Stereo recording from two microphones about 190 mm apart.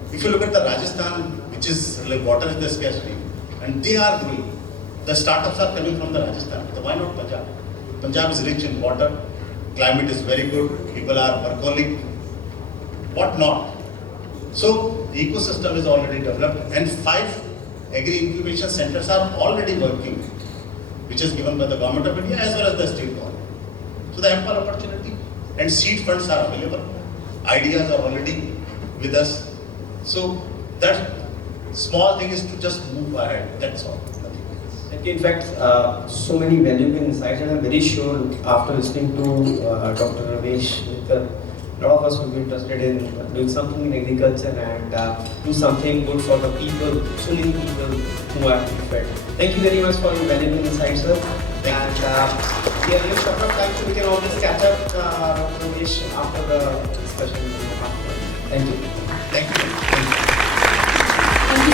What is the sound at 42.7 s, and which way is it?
Speech, 15° left (ahead or behind).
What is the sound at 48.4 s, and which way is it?
Speech, 15° left (ahead or behind).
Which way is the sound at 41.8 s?
30° left (ahead or behind).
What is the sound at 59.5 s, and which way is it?
Applause, centre (ahead or behind).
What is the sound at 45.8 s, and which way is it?
Speech, 10° left (ahead or behind).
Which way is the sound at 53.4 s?
5° left (ahead or behind).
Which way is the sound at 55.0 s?
25° left (ahead or behind).